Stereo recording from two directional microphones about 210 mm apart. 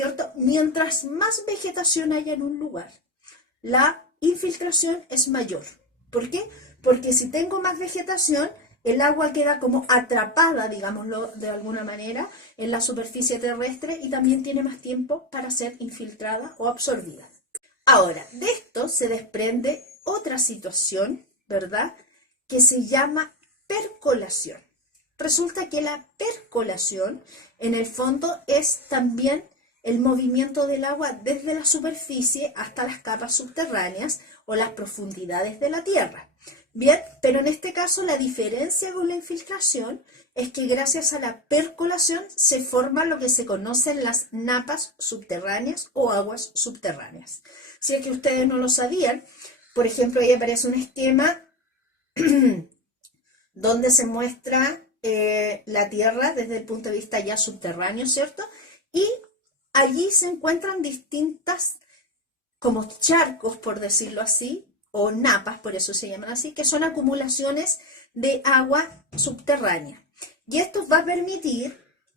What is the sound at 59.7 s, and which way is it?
Speech, 20° left (ahead or behind).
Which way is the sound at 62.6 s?
20° left (ahead or behind).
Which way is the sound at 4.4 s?
20° left (ahead or behind).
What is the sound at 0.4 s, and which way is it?
A woman's voice, 20° left (ahead or behind).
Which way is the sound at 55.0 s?
15° left (ahead or behind).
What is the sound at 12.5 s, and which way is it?
A woman's voice, 20° left (ahead or behind).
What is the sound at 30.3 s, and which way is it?
A woman's voice, 20° left (ahead or behind).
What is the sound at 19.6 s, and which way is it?
A woman's voice, 20° left (ahead or behind).